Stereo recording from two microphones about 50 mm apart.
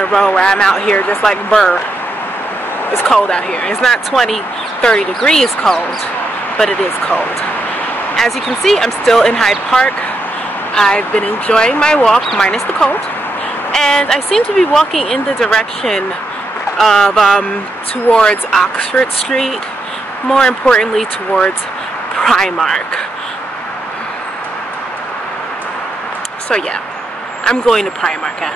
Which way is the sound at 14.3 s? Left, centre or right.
Centre.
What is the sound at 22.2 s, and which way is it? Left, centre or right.
Speech, centre.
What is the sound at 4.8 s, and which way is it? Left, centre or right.
Speech, centre.